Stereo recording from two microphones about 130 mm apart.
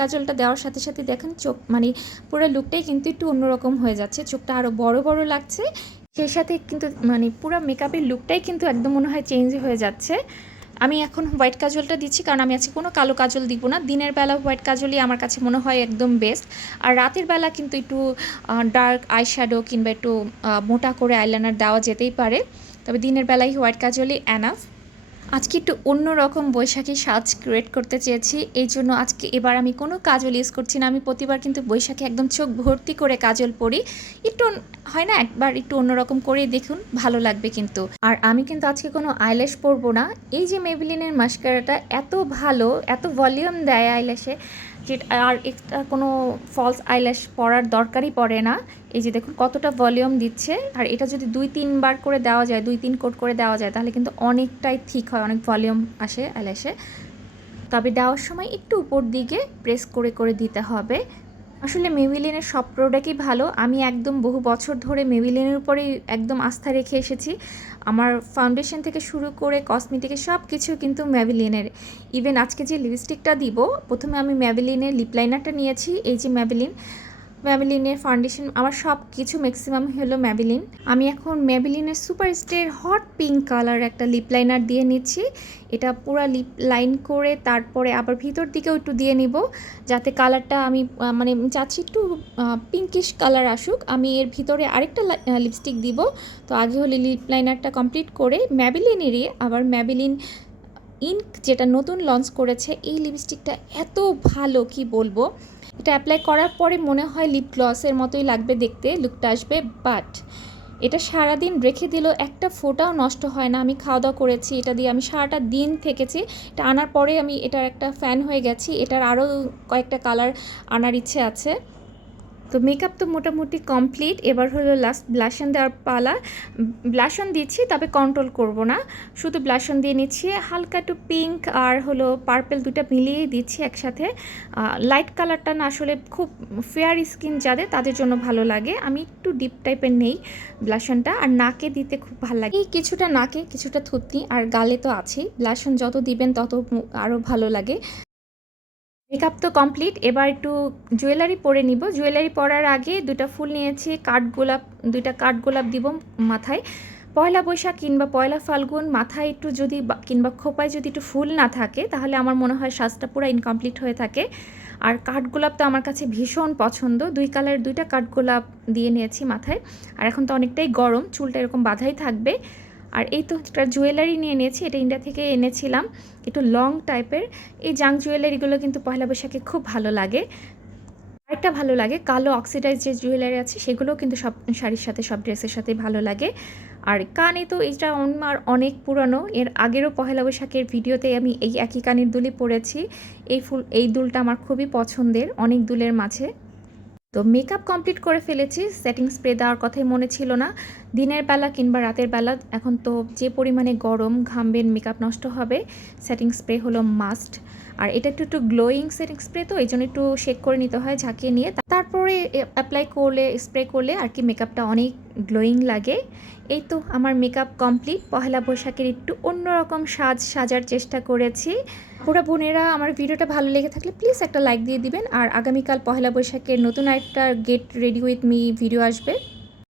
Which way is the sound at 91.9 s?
30° right (ahead or behind).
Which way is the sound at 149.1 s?
20° right (ahead or behind).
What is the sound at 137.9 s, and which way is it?
A woman's voice, 15° right (ahead or behind).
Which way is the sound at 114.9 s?
35° right (ahead or behind).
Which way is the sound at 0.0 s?
25° right (ahead or behind).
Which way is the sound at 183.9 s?
10° right (ahead or behind).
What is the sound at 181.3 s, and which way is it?
A woman's voice, 15° right (ahead or behind).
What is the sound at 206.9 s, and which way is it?
A woman's voice, 20° right (ahead or behind).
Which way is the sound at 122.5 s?
25° right (ahead or behind).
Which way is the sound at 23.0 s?
25° right (ahead or behind).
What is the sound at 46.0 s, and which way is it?
A woman's voice, 15° right (ahead or behind).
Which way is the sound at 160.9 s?
10° right (ahead or behind).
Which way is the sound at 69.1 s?
20° right (ahead or behind).